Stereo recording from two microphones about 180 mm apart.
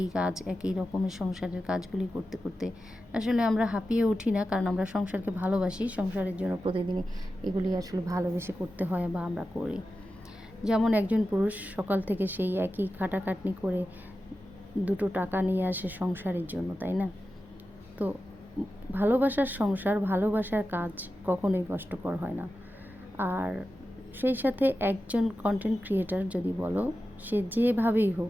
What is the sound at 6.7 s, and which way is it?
A woman's voice, 30° right (ahead or behind).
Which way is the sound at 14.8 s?
10° right (ahead or behind).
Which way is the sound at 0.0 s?
5° right (ahead or behind).